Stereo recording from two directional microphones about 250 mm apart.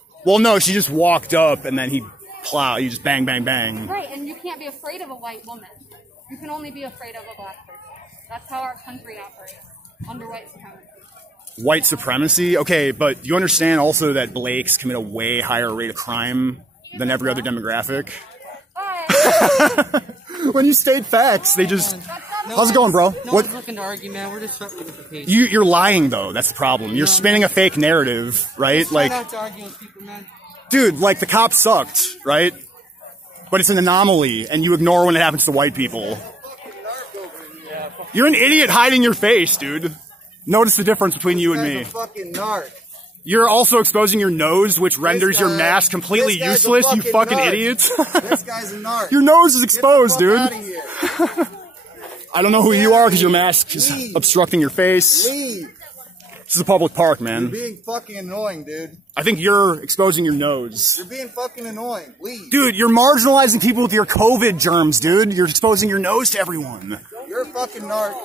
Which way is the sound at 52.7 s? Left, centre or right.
Centre.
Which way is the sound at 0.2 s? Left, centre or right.
Centre.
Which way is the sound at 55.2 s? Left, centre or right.
Centre.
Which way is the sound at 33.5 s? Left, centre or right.
Centre.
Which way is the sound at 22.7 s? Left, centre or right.
Centre.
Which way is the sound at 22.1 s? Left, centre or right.
Centre.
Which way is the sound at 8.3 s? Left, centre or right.
Centre.